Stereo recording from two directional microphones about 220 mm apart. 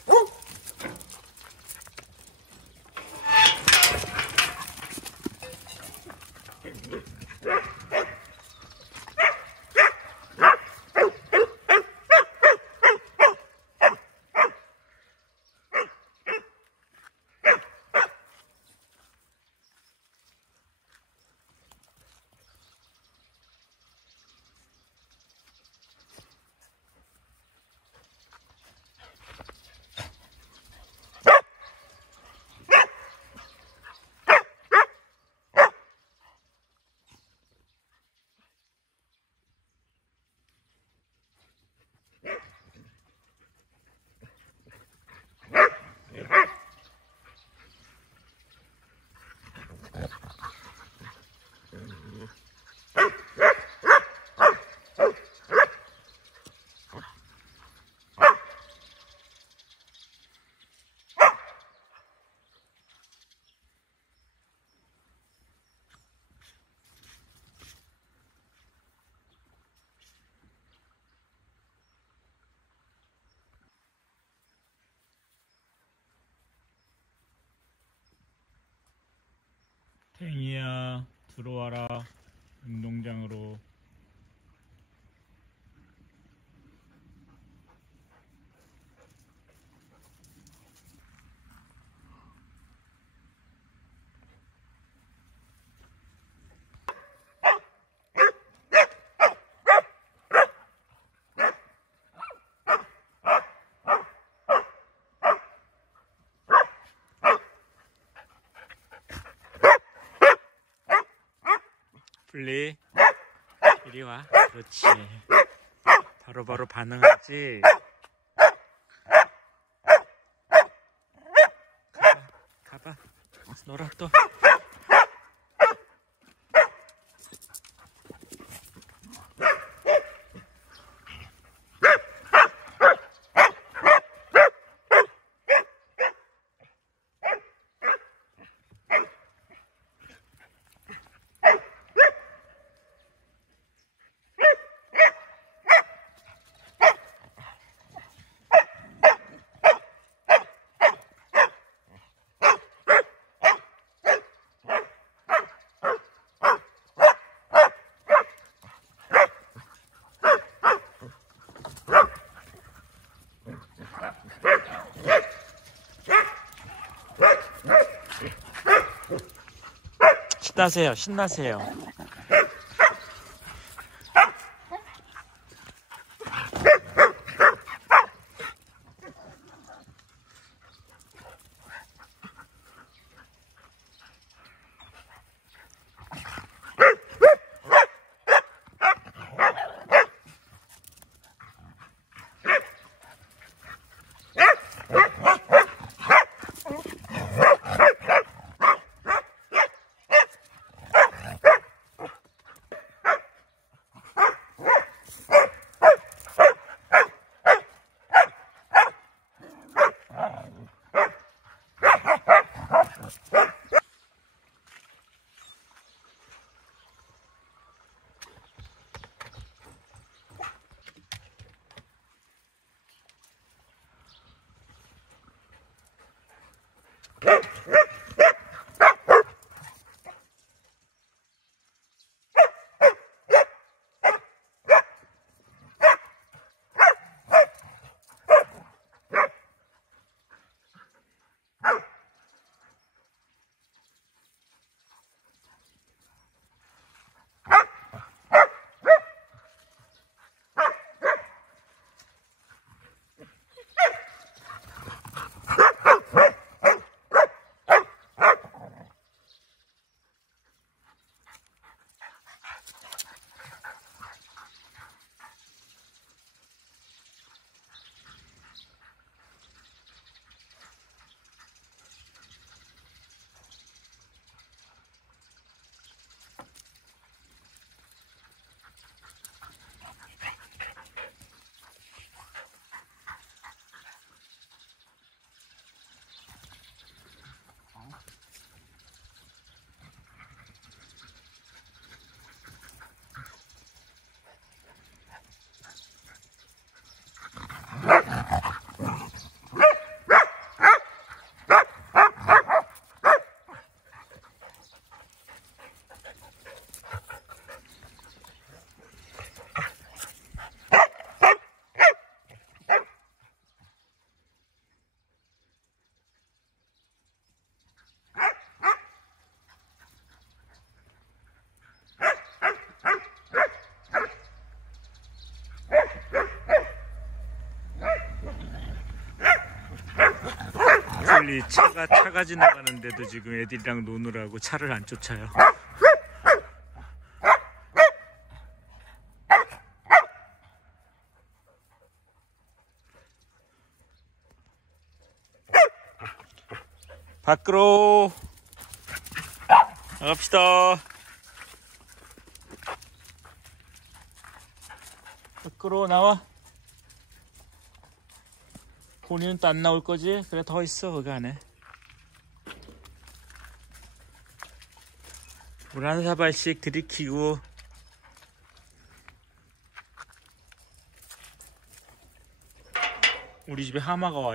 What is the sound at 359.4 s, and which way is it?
Speech, 20° right (ahead or behind).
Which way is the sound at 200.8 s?
15° right (ahead or behind).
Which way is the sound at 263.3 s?
5° left (ahead or behind).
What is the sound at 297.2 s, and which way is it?
Dog, 5° right (ahead or behind).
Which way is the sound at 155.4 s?
20° left (ahead or behind).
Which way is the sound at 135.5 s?
40° right (ahead or behind).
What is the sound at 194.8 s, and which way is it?
Dog, 15° right (ahead or behind).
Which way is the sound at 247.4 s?
5° right (ahead or behind).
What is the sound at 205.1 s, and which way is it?
Dog, 15° left (ahead or behind).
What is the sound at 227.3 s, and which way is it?
Dog, 15° right (ahead or behind).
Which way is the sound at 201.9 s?
15° left (ahead or behind).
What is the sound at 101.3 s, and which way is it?
Dog, 40° left (ahead or behind).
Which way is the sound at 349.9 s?
5° right (ahead or behind).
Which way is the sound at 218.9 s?
5° right (ahead or behind).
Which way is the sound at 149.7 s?
20° right (ahead or behind).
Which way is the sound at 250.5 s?
Centre (ahead or behind).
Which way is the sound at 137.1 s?
40° right (ahead or behind).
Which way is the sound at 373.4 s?
5° right (ahead or behind).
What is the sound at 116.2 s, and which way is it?
Speech, 10° right (ahead or behind).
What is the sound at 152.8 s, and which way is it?
Dog, 10° right (ahead or behind).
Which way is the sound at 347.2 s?
15° right (ahead or behind).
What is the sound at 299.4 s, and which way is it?
Dog, 40° left (ahead or behind).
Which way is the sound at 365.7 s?
10° right (ahead or behind).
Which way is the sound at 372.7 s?
25° right (ahead or behind).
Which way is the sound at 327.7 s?
5° right (ahead or behind).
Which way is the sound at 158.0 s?
5° right (ahead or behind).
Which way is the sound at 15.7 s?
35° right (ahead or behind).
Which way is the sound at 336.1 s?
Centre (ahead or behind).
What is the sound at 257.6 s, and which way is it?
Dog, 10° right (ahead or behind).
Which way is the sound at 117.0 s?
10° right (ahead or behind).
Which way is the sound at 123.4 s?
10° right (ahead or behind).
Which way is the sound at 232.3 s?
40° left (ahead or behind).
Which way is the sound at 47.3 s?
Centre (ahead or behind).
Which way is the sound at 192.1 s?
10° left (ahead or behind).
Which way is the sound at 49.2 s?
5° left (ahead or behind).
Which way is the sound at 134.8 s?
20° right (ahead or behind).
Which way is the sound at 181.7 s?
20° right (ahead or behind).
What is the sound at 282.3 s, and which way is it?
Dog, 20° right (ahead or behind).